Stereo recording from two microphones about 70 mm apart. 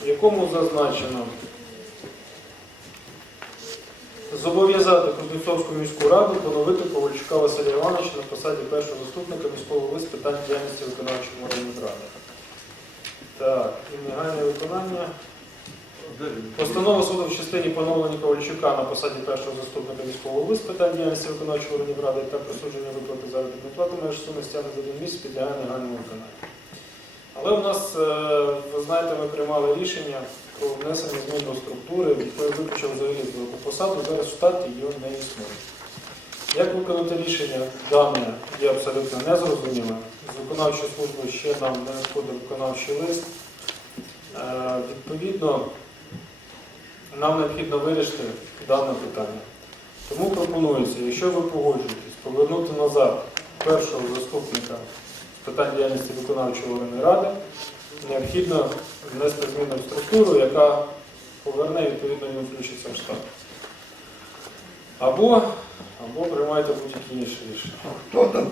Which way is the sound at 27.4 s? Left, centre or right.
Left.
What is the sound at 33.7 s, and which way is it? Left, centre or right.
A man's voice, left.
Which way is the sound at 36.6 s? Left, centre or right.
Left.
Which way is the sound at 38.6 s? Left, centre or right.
Left.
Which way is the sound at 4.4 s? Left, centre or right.
Left.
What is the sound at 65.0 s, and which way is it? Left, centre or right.
A man's voice, left.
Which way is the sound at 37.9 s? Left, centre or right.
Left.